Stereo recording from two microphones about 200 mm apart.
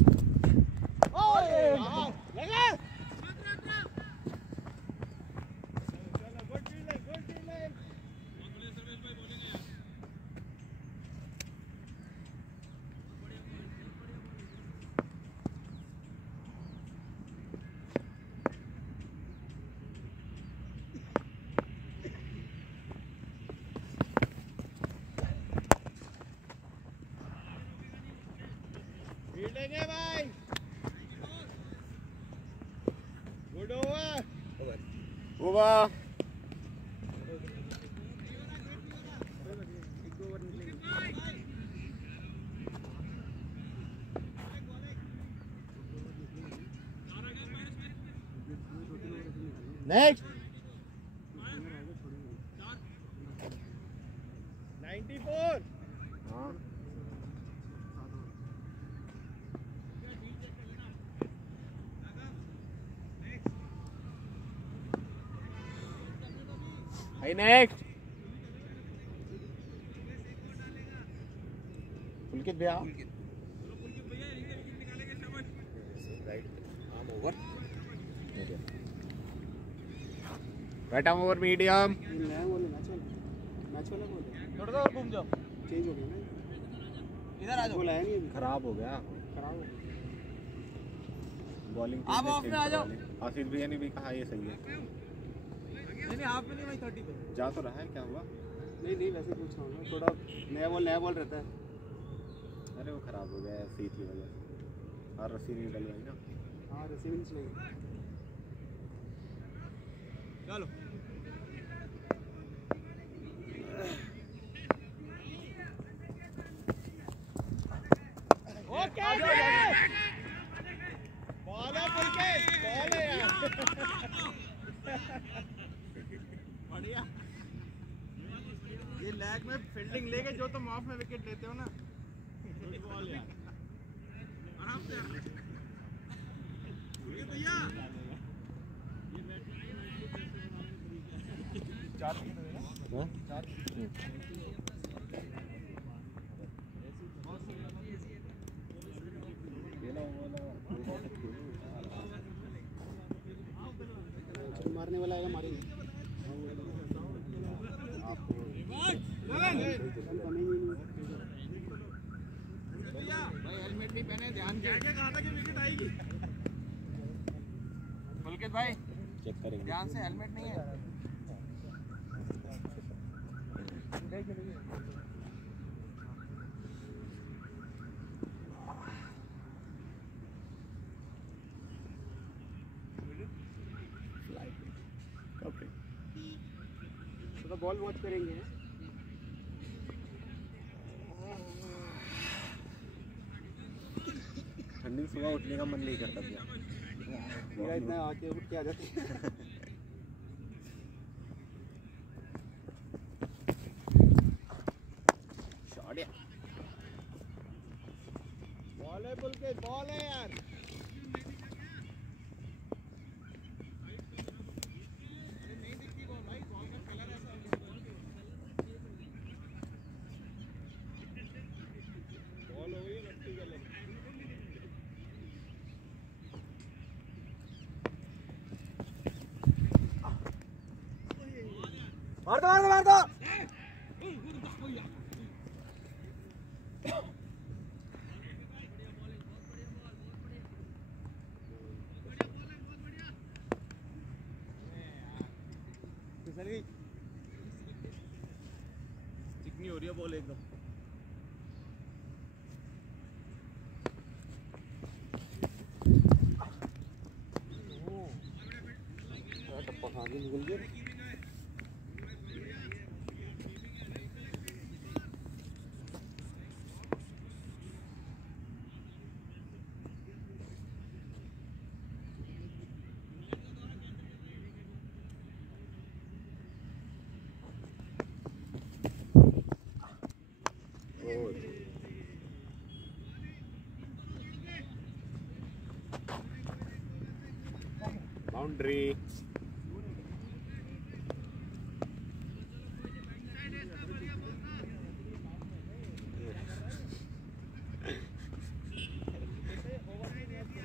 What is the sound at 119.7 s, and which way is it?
Run, 50° left (ahead or behind).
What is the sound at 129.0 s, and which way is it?
Speech, 15° left (ahead or behind).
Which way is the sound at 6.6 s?
35° right (ahead or behind).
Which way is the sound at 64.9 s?
15° left (ahead or behind).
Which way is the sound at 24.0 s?
25° right (ahead or behind).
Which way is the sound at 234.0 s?
35° left (ahead or behind).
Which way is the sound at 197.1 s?
10° left (ahead or behind).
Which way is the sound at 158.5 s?
35° right (ahead or behind).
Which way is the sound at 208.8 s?
Centre (ahead or behind).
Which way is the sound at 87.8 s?
35° left (ahead or behind).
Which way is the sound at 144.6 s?
40° right (ahead or behind).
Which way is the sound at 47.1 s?
20° left (ahead or behind).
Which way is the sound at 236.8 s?
30° right (ahead or behind).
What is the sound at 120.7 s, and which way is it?
Vehicle, 55° right (ahead or behind).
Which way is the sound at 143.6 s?
35° right (ahead or behind).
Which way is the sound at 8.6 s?
25° left (ahead or behind).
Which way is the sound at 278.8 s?
40° right (ahead or behind).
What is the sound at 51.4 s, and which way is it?
Vehicle, 20° left (ahead or behind).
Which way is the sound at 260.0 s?
55° right (ahead or behind).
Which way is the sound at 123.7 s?
20° left (ahead or behind).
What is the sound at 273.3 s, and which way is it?
Vehicle, centre (ahead or behind).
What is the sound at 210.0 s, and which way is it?
Speech, 5° right (ahead or behind).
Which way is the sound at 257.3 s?
5° right (ahead or behind).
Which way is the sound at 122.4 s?
35° left (ahead or behind).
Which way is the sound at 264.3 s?
35° right (ahead or behind).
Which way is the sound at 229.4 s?
20° right (ahead or behind).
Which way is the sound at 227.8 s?
Centre (ahead or behind).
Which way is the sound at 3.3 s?
60° left (ahead or behind).